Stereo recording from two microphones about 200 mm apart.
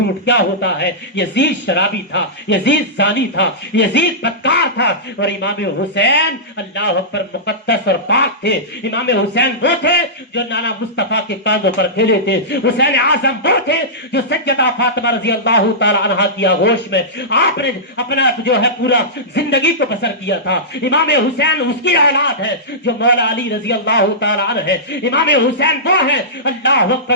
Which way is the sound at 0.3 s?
60° left (ahead or behind).